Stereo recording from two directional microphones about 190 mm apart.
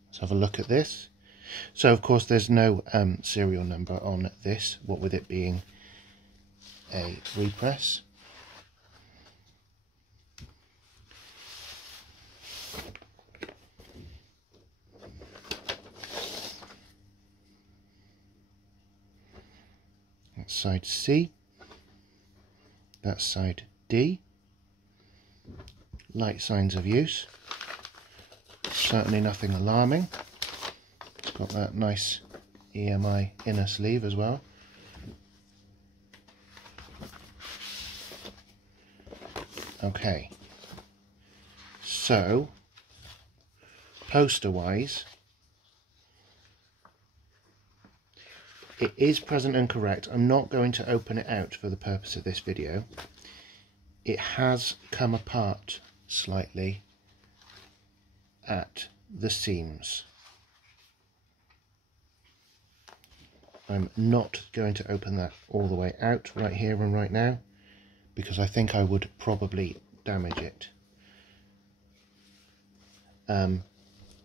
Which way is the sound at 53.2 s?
50° right (ahead or behind).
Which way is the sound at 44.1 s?
45° right (ahead or behind).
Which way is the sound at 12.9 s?
55° right (ahead or behind).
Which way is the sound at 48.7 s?
50° right (ahead or behind).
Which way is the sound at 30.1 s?
10° left (ahead or behind).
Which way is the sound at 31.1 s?
45° right (ahead or behind).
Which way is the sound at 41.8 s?
50° right (ahead or behind).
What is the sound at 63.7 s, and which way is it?
Speech, 45° right (ahead or behind).